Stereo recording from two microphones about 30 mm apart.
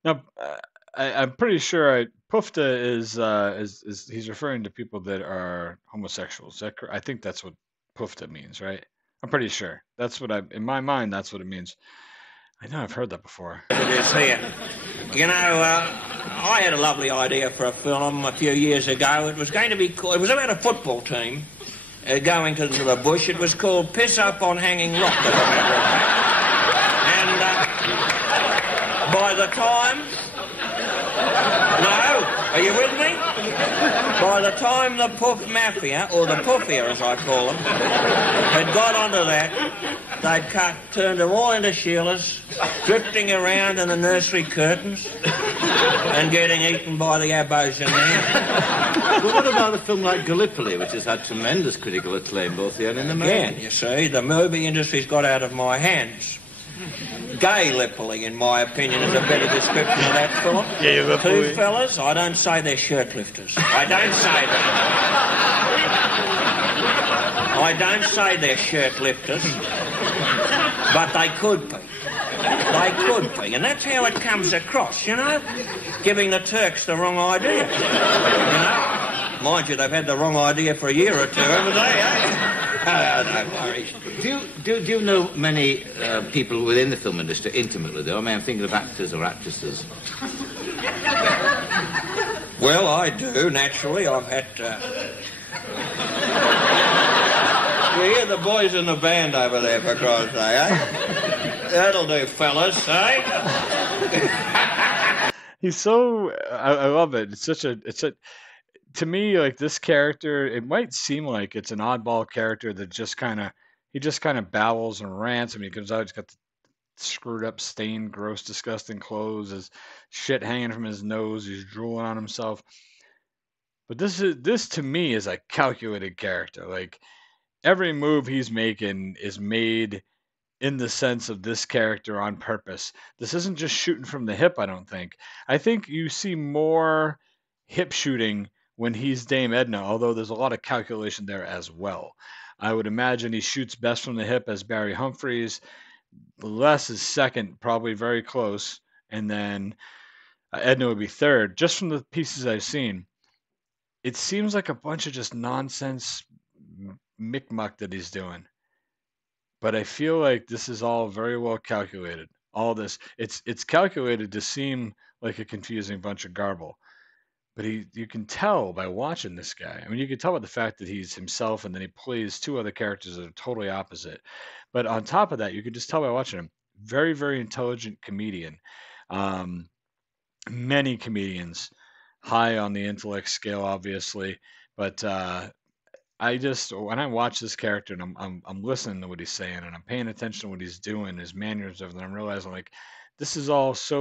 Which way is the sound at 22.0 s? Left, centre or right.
Left.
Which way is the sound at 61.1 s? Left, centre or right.
Left.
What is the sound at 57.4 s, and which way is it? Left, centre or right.
Speech, left.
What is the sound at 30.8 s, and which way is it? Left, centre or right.
A man's voice, left.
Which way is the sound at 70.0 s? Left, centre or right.
Left.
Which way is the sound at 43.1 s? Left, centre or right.
Left.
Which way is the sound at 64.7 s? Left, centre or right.
Left.